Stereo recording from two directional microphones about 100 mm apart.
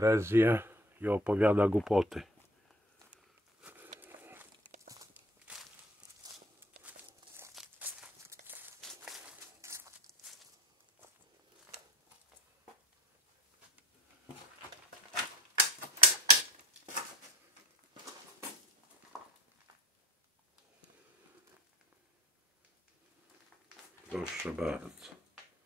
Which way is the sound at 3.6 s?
20° right (ahead or behind).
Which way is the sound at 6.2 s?
40° right (ahead or behind).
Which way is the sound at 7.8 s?
15° right (ahead or behind).